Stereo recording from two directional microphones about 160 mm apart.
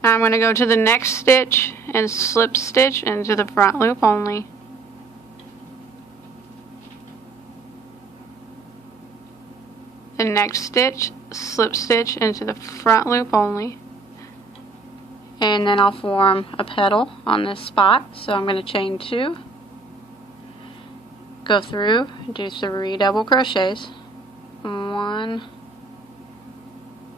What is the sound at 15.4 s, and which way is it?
Speech, 30° left (ahead or behind).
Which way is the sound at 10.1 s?
20° left (ahead or behind).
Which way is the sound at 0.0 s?
15° left (ahead or behind).